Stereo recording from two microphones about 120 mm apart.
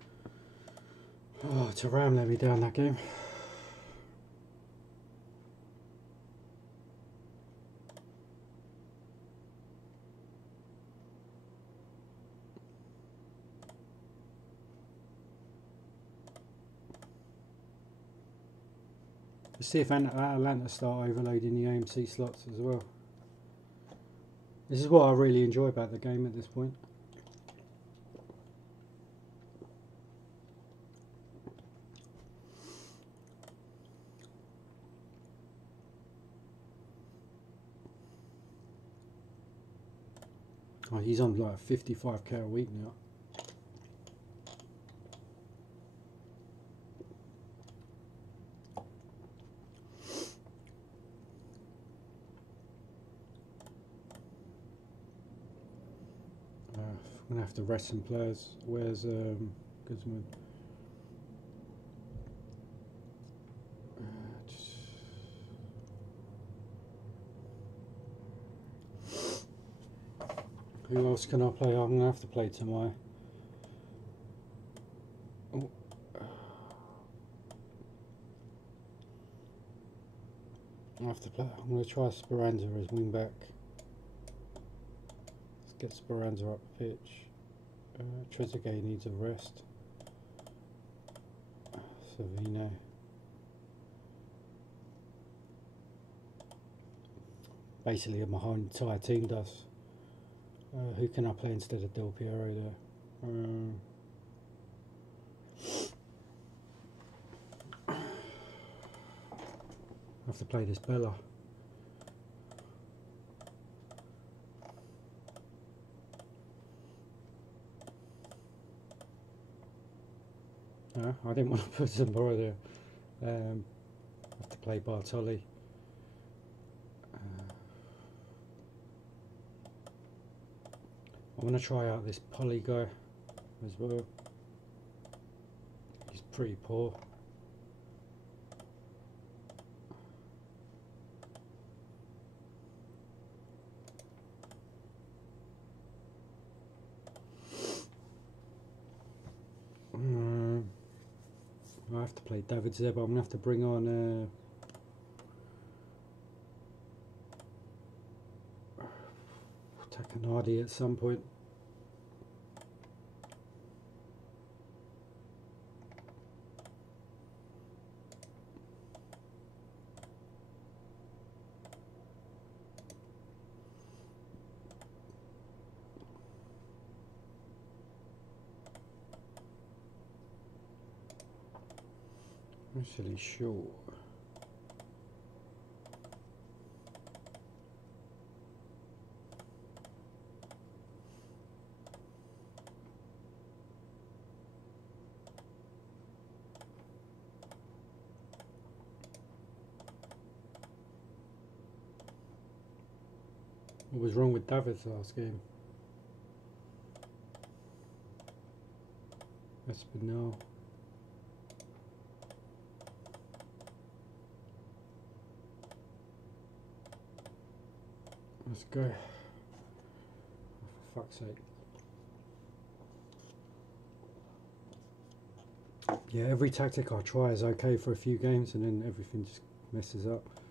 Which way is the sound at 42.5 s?
30° left (ahead or behind).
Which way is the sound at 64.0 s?
70° right (ahead or behind).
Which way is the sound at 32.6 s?
25° left (ahead or behind).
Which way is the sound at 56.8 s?
30° left (ahead or behind).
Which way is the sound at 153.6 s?
60° left (ahead or behind).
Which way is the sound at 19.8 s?
25° left (ahead or behind).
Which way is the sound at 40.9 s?
25° left (ahead or behind).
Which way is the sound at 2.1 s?
30° left (ahead or behind).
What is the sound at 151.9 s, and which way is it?
Speech, 45° left (ahead or behind).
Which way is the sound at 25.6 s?
30° left (ahead or behind).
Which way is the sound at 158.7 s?
45° left (ahead or behind).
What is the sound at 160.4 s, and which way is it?
Speech, 60° left (ahead or behind).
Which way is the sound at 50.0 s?
25° left (ahead or behind).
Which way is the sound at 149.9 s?
40° left (ahead or behind).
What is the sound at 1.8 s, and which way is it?
Speech, 45° left (ahead or behind).